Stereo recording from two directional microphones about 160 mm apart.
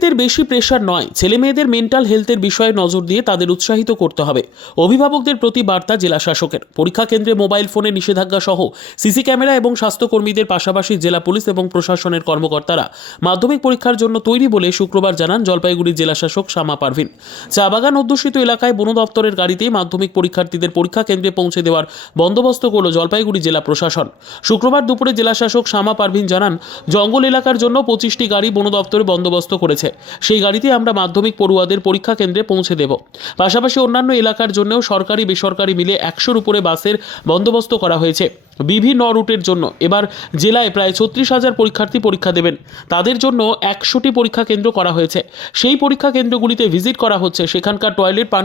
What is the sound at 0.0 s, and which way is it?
Speech, 25° left (ahead or behind).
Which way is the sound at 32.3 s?
25° left (ahead or behind).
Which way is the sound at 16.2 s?
30° left (ahead or behind).